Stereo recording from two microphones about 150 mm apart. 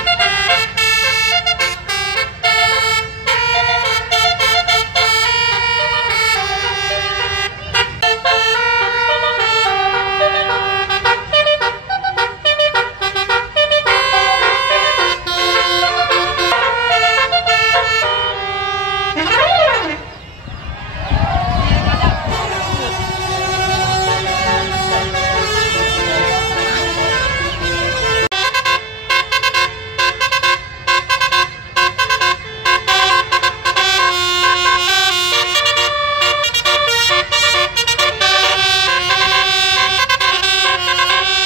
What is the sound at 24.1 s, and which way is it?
Vehicle, 50° right (ahead or behind).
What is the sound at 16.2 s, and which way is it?
Vehicle, 10° left (ahead or behind).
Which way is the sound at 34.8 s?
Centre (ahead or behind).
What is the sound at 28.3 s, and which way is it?
Vehicle, centre (ahead or behind).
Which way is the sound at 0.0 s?
10° left (ahead or behind).